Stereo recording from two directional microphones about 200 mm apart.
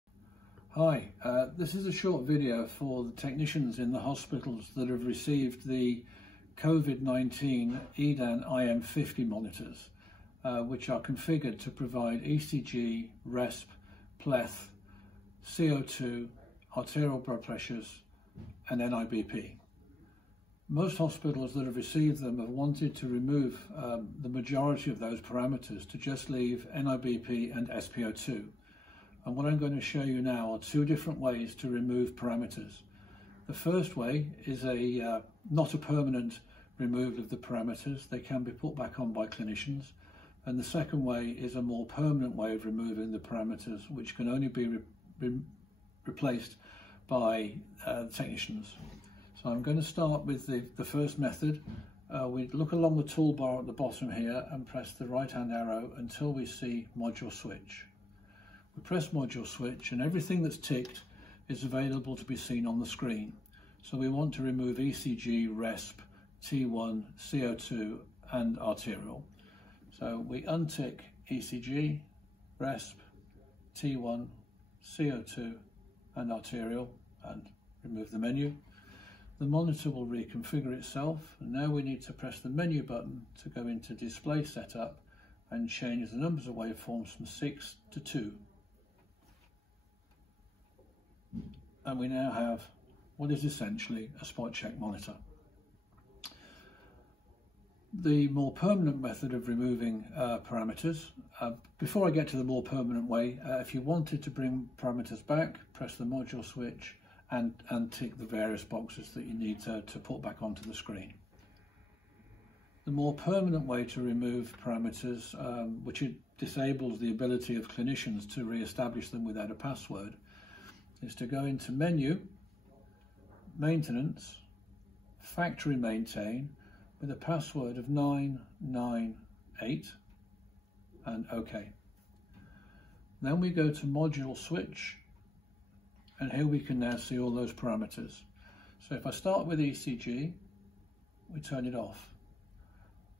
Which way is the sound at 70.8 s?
Centre (ahead or behind).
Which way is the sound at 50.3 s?
20° left (ahead or behind).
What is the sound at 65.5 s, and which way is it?
Speech, 15° left (ahead or behind).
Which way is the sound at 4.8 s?
15° left (ahead or behind).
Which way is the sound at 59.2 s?
5° left (ahead or behind).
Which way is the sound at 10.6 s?
15° left (ahead or behind).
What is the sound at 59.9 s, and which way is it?
Speech, 15° left (ahead or behind).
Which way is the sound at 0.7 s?
15° left (ahead or behind).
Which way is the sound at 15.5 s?
20° left (ahead or behind).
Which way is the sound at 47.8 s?
15° left (ahead or behind).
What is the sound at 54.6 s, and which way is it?
Speech, 5° left (ahead or behind).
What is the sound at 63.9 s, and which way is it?
Speech, 15° left (ahead or behind).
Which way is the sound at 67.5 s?
5° left (ahead or behind).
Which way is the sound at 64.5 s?
Centre (ahead or behind).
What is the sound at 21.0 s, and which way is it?
Speech, 15° left (ahead or behind).